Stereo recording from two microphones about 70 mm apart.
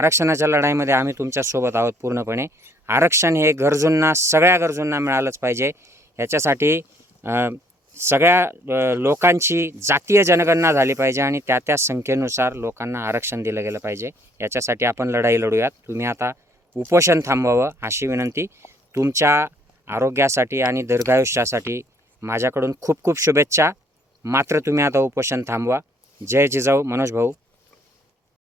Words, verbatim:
आरक्षणाच्या लढाईमध्ये आम्ही तुमच्यासोबत आहोत पूर्णपणे. आरक्षण हे गरजूंना, सगळ्या गरजूंना मिळालंच पाहिजे. याच्यासाठी सगळ्या लोकांची जातीय जनगणना झाली पाहिजे आणि त्या त्या संख्येनुसार लोकांना आरक्षण दिलं गेलं पाहिजे. याच्यासाठी आपण लढाई लढूयात. तुम्ही आता उपोषण थांबवावं अशी विनंती. तुमच्या आरोग्यासाठी आणि दीर्घायुष्यासाठी माझ्याकडून खूप खूप शुभेच्छा. मात्र तुम्ही आता उपोषण थांबवा. जय जिजाऊ मनोज भाऊ.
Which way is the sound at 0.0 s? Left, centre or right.
Right.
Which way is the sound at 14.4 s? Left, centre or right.
Right.